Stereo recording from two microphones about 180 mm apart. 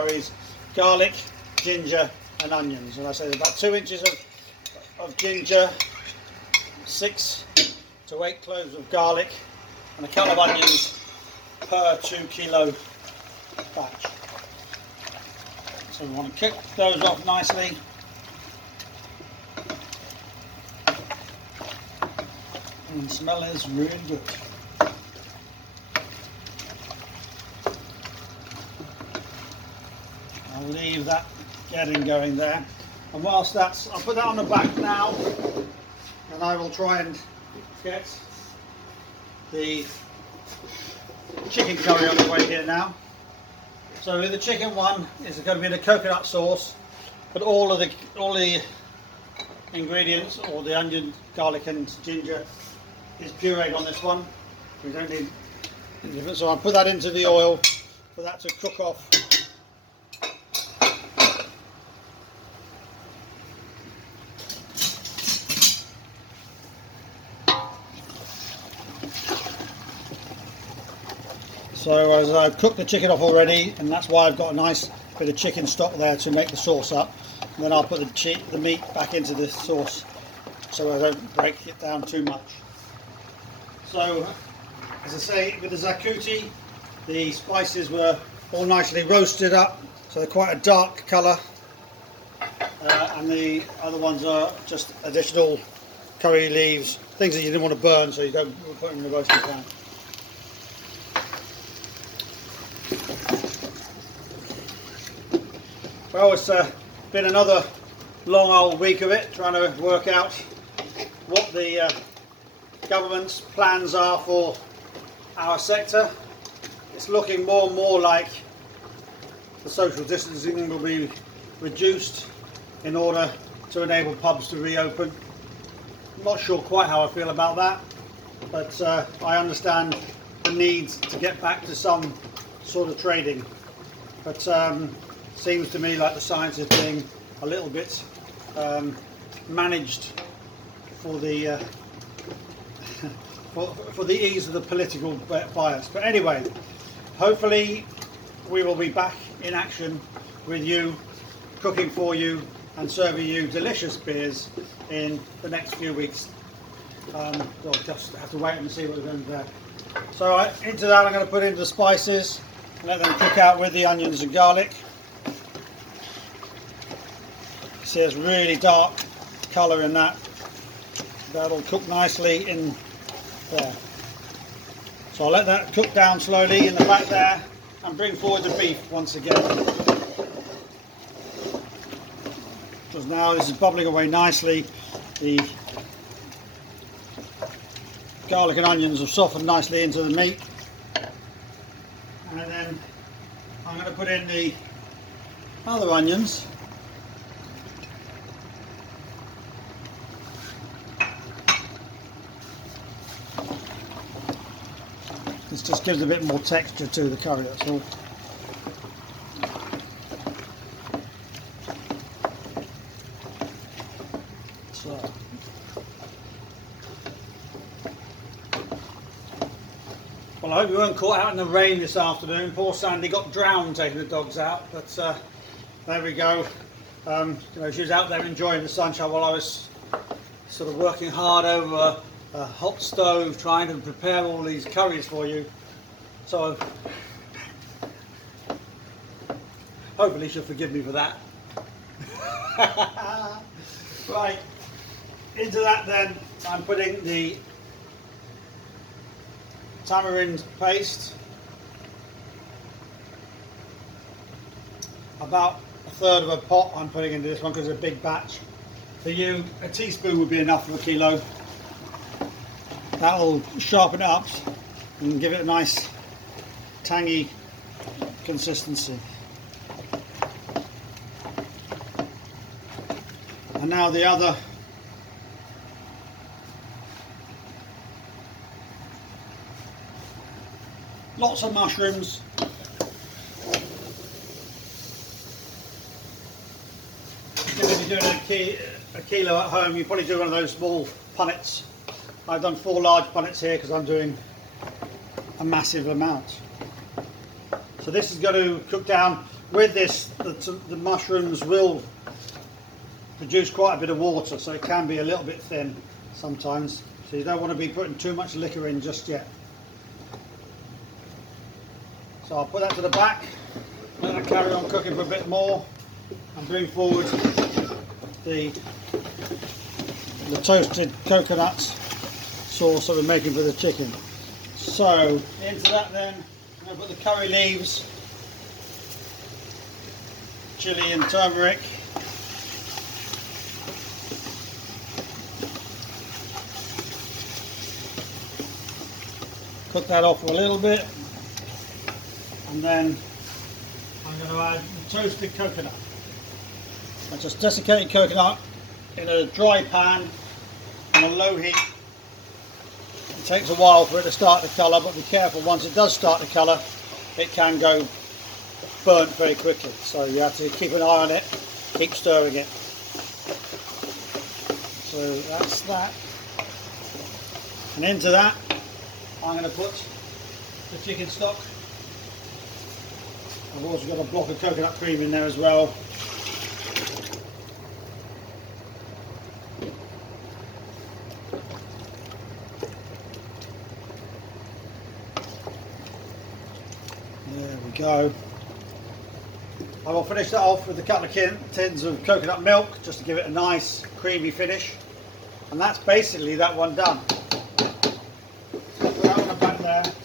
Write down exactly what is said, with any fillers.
is garlic, ginger and onions, and I say about two inches of, of ginger, six to eight cloves of garlic and a couple of onions per two kilo batch. So we want to cook those off nicely. And the smell is really good. I'll leave that getting going there, and whilst that's, I'll put that on the back now, and I will try and get the chicken curry on the way here now. So with the chicken one is going to be the coconut sauce, but all of the all the ingredients, or the onion, garlic and ginger, is pureed on this one. We don't need any different. So I'll put that into the oil for that to cook off. So as I've cooked the chicken off already, and that's why I've got a nice bit of chicken stock there to make the sauce up. And then I'll put the, che the meat back into this sauce so I don't break it down too much. So, as I say, with the zakuti, the spices were all nicely roasted up, so they're quite a dark colour, uh, and the other ones are just additional curry leaves, things that you didn't want to burn, so you don't put them in the roasting pan. Well, it's uh, been another long old week of it, trying to work out what the uh, government's plans are for our sector. It's looking more and more like the social distancing will be reduced in order to enable pubs to reopen. I'm not sure quite how I feel about that, but uh, I understand the need to get back to some sort of trading. But um, seems to me like the science is being a little bit um, managed for the uh, for, for the ease of the political bias. But anyway, hopefully we will be back in action with you, cooking for you and serving you delicious beers in the next few weeks. Um, we'll just have to wait and see what we're going to do. So I, into that I'm going to put in the spices and let them cook out with the onions and garlic. See, there's really dark colour in that. That'll cook nicely in there. So I'll let that cook down slowly in the back there and bring forward the beef once again. Because now this is bubbling away nicely. The garlic and onions have softened nicely into the meat. And then I'm going to put in the other onions. This just gives a bit more texture to the curry, that's all. So. Well, I hope you weren't caught out in the rain this afternoon. Poor Sandy got drowned taking the dogs out, but uh, there we go. Um, you know, she was out there enjoying the sunshine while I was sort of working hard over a, a hot stove trying to prepare all these curries for you. So hopefully she'll forgive me for that. Right, into that then I'm putting the tamarind paste, about a third of a pot I'm putting into this one because it's a big batch. For you, a teaspoon would be enough for a kilo. That'll sharpen it up and give it a nice tangy consistency. And now the other lots of mushrooms, if you're doing a, ki a kilo at home, you probably do one of those small punnets. I've done four large punnets here because I'm doing a massive amount. So this is going to cook down. With this, the, the mushrooms will produce quite a bit of water, so it can be a little bit thin sometimes. So you don't want to be putting too much liquor in just yet. So I'll put that to the back, let that carry on cooking for a bit more, and bring forward the, the toasted coconut sauce that we're making for the chicken. So into that then, I'm going to put the curry leaves, chilli and turmeric, cook that off for a little bit. And then I'm going to add the toasted coconut. I just desiccated coconut in a dry pan on a low heat. It takes a while for it to start to colour, but be careful, once it does start to colour, it can go burnt very quickly. So you have to keep an eye on it, keep stirring it. So that's that. And into that, I'm going to put the chicken stock. I've also got a block of coconut cream in there as well. There we go. I will finish that off with a couple of tins of coconut milk just to give it a nice creamy finish. And that's basically that one done. Put that on the back there.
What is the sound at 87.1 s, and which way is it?
Speech, 45° left (ahead or behind).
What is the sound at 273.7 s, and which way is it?
Speech, 45° left (ahead or behind).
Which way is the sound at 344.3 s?
40° left (ahead or behind).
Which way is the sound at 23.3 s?
45° left (ahead or behind).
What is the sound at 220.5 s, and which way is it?
Speech, 15° left (ahead or behind).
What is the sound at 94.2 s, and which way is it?
A man's voice, 45° left (ahead or behind).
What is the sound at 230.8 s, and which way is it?
Speech, 15° left (ahead or behind).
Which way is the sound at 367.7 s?
40° left (ahead or behind).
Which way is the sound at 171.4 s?
40° left (ahead or behind).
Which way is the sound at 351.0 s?
50° left (ahead or behind).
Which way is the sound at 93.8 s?
50° left (ahead or behind).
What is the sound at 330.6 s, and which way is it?
Speech, 45° left (ahead or behind).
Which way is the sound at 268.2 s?
35° left (ahead or behind).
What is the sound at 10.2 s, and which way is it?
Speech, 35° left (ahead or behind).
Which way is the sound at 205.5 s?
20° left (ahead or behind).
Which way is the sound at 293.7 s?
30° left (ahead or behind).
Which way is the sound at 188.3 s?
35° left (ahead or behind).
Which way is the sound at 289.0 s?
10° left (ahead or behind).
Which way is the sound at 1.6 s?
25° left (ahead or behind).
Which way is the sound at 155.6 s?
10° left (ahead or behind).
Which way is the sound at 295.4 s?
35° left (ahead or behind).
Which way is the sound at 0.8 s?
30° left (ahead or behind).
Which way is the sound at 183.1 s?
40° left (ahead or behind).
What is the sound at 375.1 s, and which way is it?
Speech, 40° left (ahead or behind).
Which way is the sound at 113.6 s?
10° left (ahead or behind).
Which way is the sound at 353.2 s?
35° left (ahead or behind).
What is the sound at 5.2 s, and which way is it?
Cutlery, 30° left (ahead or behind).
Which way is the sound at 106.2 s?
10° left (ahead or behind).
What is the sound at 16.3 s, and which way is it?
Speech, 45° left (ahead or behind).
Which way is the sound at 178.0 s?
30° left (ahead or behind).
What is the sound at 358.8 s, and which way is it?
Speech, 35° left (ahead or behind).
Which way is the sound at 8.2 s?
30° left (ahead or behind).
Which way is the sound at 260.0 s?
45° left (ahead or behind).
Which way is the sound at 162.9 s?
40° left (ahead or behind).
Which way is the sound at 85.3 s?
45° left (ahead or behind).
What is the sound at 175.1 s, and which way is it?
Speech, 35° left (ahead or behind).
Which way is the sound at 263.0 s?
40° left (ahead or behind).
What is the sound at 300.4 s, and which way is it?
A man's voice, 15° left (ahead or behind).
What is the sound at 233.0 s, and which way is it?
Speech, 20° left (ahead or behind).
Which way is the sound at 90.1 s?
55° left (ahead or behind).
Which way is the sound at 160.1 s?
10° left (ahead or behind).